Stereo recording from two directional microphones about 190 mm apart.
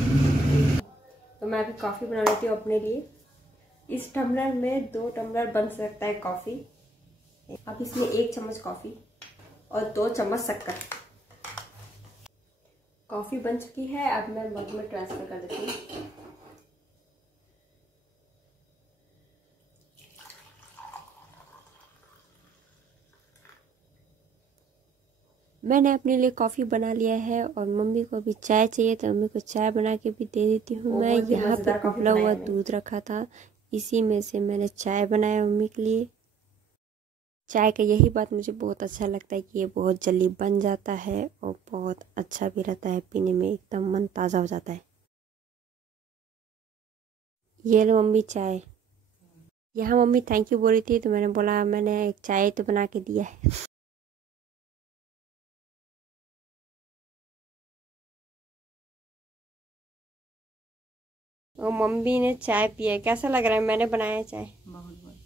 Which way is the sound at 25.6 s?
45° right (ahead or behind).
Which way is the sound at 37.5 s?
45° right (ahead or behind).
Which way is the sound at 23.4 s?
15° left (ahead or behind).